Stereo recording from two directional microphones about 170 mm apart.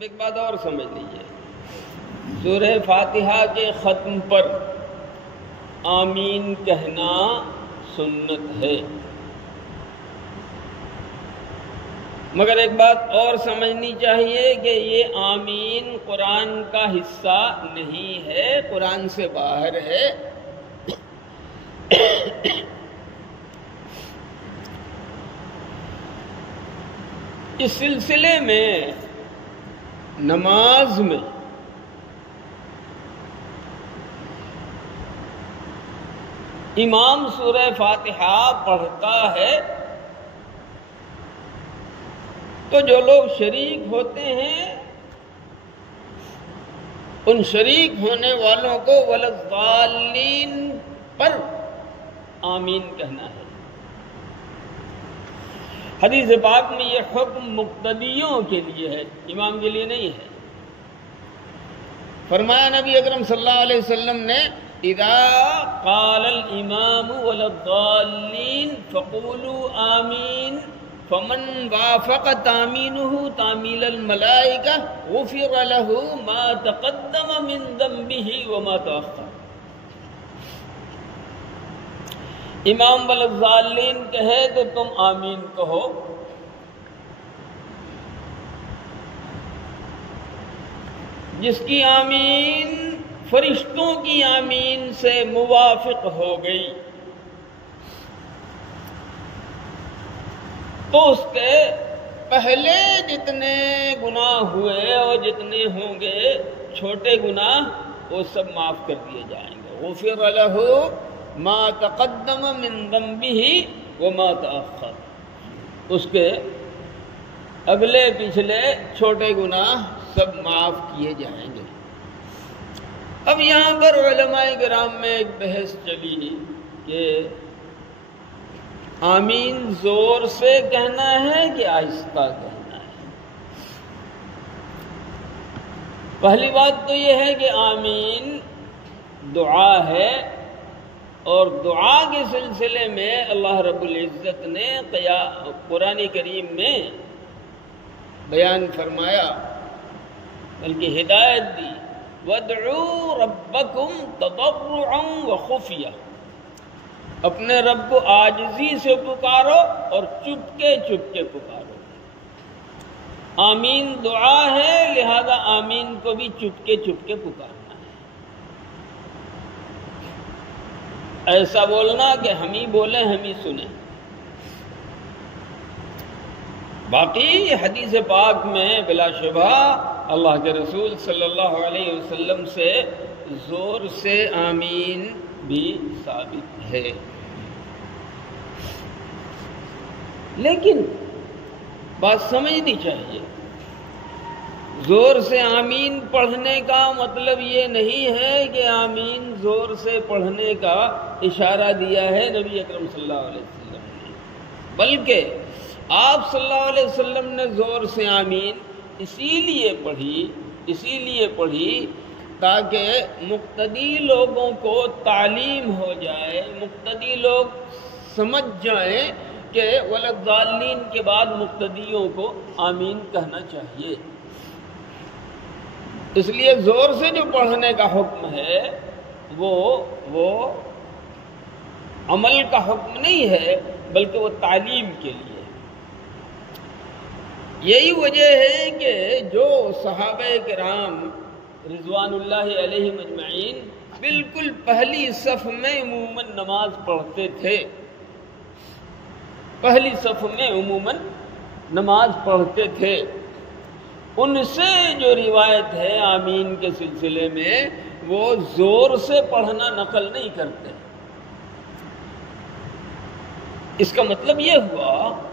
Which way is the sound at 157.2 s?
45° right (ahead or behind).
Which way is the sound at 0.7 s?
40° right (ahead or behind).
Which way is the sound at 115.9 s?
35° right (ahead or behind).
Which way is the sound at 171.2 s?
40° right (ahead or behind).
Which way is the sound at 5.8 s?
45° right (ahead or behind).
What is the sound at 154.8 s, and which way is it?
Speech, 40° right (ahead or behind).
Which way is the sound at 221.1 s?
40° right (ahead or behind).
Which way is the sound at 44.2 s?
35° right (ahead or behind).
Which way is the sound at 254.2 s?
40° right (ahead or behind).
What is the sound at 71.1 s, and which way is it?
A man's voice, 40° right (ahead or behind).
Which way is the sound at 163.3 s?
45° right (ahead or behind).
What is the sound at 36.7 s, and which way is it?
A man's voice, 40° right (ahead or behind).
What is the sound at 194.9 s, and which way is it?
Speech, 45° right (ahead or behind).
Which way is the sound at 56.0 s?
40° right (ahead or behind).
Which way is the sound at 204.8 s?
40° right (ahead or behind).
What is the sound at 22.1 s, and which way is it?
Cough, 45° right (ahead or behind).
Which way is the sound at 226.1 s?
40° right (ahead or behind).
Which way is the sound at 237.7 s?
45° right (ahead or behind).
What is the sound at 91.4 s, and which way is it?
A man's voice, 45° right (ahead or behind).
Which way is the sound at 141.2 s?
40° right (ahead or behind).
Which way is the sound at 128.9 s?
40° right (ahead or behind).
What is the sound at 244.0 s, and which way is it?
A man's voice, 40° right (ahead or behind).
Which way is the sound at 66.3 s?
35° right (ahead or behind).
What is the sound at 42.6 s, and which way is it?
A man's voice, 45° right (ahead or behind).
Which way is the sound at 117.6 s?
45° right (ahead or behind).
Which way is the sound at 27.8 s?
40° right (ahead or behind).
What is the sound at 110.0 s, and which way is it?
A man's voice, 40° right (ahead or behind).